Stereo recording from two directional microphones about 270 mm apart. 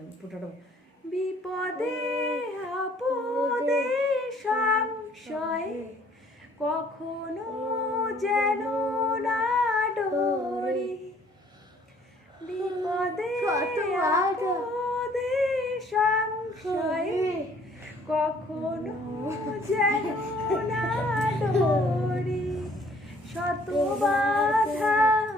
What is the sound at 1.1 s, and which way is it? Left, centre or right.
Female singing, centre.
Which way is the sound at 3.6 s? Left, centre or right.
Centre.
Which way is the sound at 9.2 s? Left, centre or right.
Centre.